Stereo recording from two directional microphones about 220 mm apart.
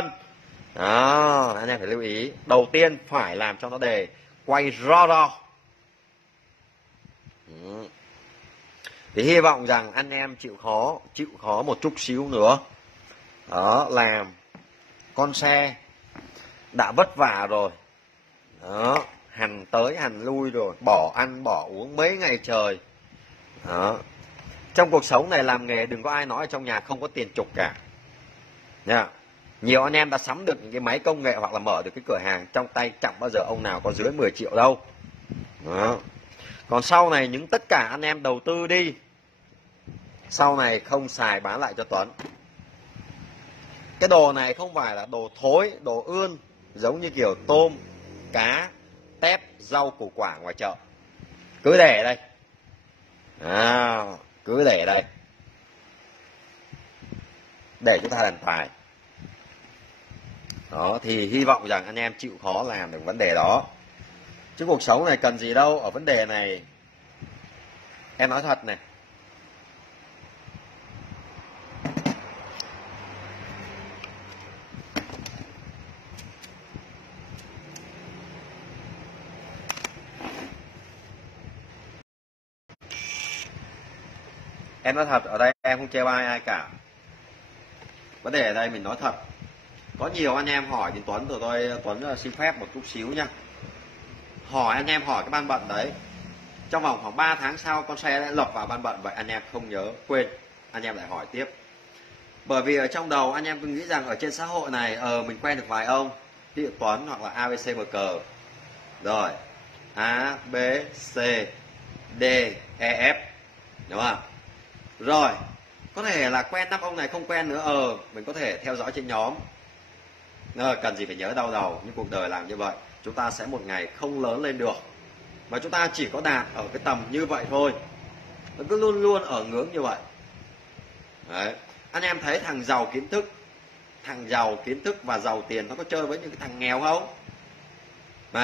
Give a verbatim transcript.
Đó, anh em phải lưu ý. Đầu tiên phải làm cho nó đề quay ro ro. Ừ. Thì hy vọng rằng anh em chịu khó, chịu khó một chút xíu nữa. Đó, làm con xe đã vất vả rồi. Đó, hành tới hành lui rồi, bỏ ăn bỏ uống mấy ngày trời. Đó. Trong cuộc sống này làm nghề đừng có ai nói ở trong nhà không có tiền trục cả. Nha. Nhiều anh em đã sắm được những cái máy công nghệ hoặc là mở được cái cửa hàng trong tay, chẳng bao giờ ông nào có dưới mười triệu đâu. Đó. Còn sau này những tất cả anh em đầu tư đi, sau này không xài bán lại cho Tuấn. Cái đồ này không phải là đồ thối, đồ ươn, giống như kiểu tôm, cá, tép, rau củ quả ngoài chợ. Cứ để đây. À, cứ để đây. Để chúng ta làm tài. Đó, thì hy vọng rằng anh em chịu khó làm được vấn đề đó. Chứ cuộc sống này cần gì đâu. Ở vấn đề này em nói thật này, em nói thật, ở đây em không chê bai ai cả. Vấn đề ở đây mình nói thật. Có nhiều anh em hỏi đến Tuấn, rồi tôi Tuấn xin phép một chút xíu nha. Hỏi anh em hỏi cái ban bận đấy, trong vòng khoảng ba tháng sau con xe đã lọc vào ban bận, vậy anh em không nhớ, quên, anh em lại hỏi tiếp. Bởi vì ở trong đầu anh em cứ nghĩ rằng ở trên xã hội này ờ mình quen được vài ông, ví dụ Tuấn hoặc là a bê xê bờ cờ. Rồi, A, B, C, D, E, F. Đúng không? Rồi, có thể là quen năm ông này không quen nữa, ờ mình có thể theo dõi trên nhóm. Ờ, cần gì phải nhớ đau đầu, nhưng cuộc đời làm như vậy, chúng ta sẽ một ngày không lớn lên được. Mà chúng ta chỉ có đạt ở cái tầm như vậy thôi. Nó cứ luôn luôn ở ngưỡng như vậy. Đấy. Anh em thấy thằng giàu kiến thức, thằng giàu kiến thức và giàu tiền nó có chơi với những cái thằng nghèo không?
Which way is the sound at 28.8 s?
10° left (ahead or behind).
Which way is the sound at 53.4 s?
5° left (ahead or behind).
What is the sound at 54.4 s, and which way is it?
A man's voice, 20° left (ahead or behind).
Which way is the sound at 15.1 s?
20° left (ahead or behind).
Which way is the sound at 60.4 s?
15° left (ahead or behind).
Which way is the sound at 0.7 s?
Centre (ahead or behind).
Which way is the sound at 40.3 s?
15° left (ahead or behind).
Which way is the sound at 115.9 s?
Centre (ahead or behind).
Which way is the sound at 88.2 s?
Centre (ahead or behind).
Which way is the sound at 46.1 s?
15° left (ahead or behind).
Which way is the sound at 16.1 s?
5° left (ahead or behind).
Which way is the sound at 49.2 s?
20° left (ahead or behind).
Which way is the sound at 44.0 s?
20° left (ahead or behind).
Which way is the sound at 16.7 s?
10° left (ahead or behind).